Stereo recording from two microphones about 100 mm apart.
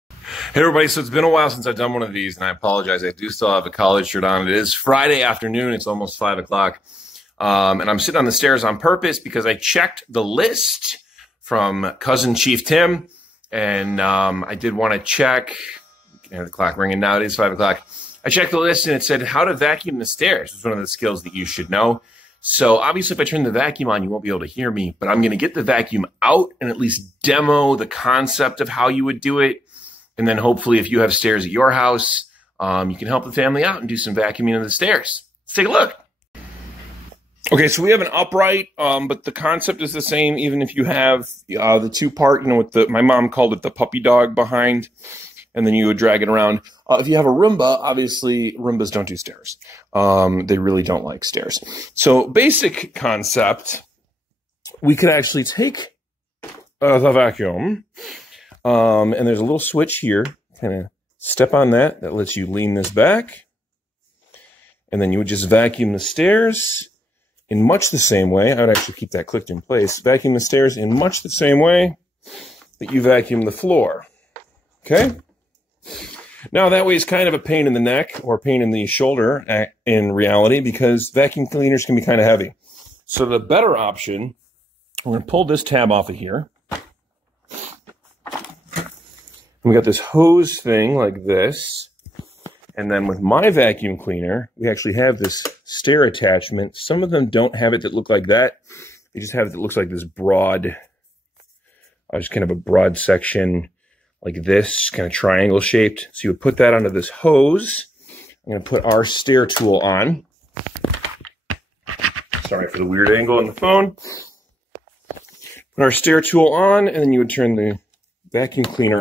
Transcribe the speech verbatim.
Hey everybody, so it's been a while since I've done one of these, and I apologize. I do still have a college shirt on. It is Friday afternoon. It's almost five o'clock. Um, and I'm sitting on the stairs on purpose because I checked the list from Cousin Chief Tim, and um, I did want to check. You can hear the clock ringing now. It is five o'clock. I checked the list, and it said how to vacuum the stairs. It's one of the skills that you should know. So obviously, if I turn the vacuum on, you won't be able to hear me, but I'm going to get the vacuum out and at least demo the concept of how you would do it. And then hopefully, if you have stairs at your house, um, you can help the family out and do some vacuuming of the stairs. Let's take a look. Okay, so we have an upright, um, but the concept is the same. Even if you have uh, the two-part, you know, with the my mom called it the puppy dog behind, and then you would drag it around. Uh, if you have a Roomba, obviously Roombas don't do stairs. Um, they really don't like stairs. So basic concept, we could actually take uh, the vacuum. Um, and there's a little switch here, kind of step on that, that lets you lean this back. And then you would just vacuum the stairs in much the same way. I would actually keep that clicked in place. Vacuum the stairs in much the same way that you vacuum the floor. Okay? Now that way is kind of a pain in the neck or pain in the shoulder in reality because vacuum cleaners can be kind of heavy. So the better option, we're going to pull this tab off of here. We got this hose thing like this. And then with my vacuum cleaner, we actually have this stair attachment. Some of them don't have it that look like that. They just have it that looks like this broad, uh, just kind of a broad section like this, kind of triangle shaped. So you would put that onto this hose. I'm going to put our stair tool on. Sorry for the weird angle on the phone. Put our stair tool on, and then you would turn the vacuum cleaner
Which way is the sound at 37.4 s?
15° right (ahead or behind).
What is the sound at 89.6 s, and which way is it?
Speech, 35° right (ahead or behind).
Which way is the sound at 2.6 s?
10° left (ahead or behind).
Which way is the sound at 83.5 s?
90° right.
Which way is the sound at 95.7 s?
50° left (ahead or behind).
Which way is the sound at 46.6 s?
45° right (ahead or behind).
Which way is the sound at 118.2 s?
40° left (ahead or behind).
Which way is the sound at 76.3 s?
15° left (ahead or behind).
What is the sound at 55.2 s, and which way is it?
Speech, 45° left (ahead or behind).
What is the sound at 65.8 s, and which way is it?
Speech, 5° left (ahead or behind).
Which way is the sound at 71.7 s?
5° left (ahead or behind).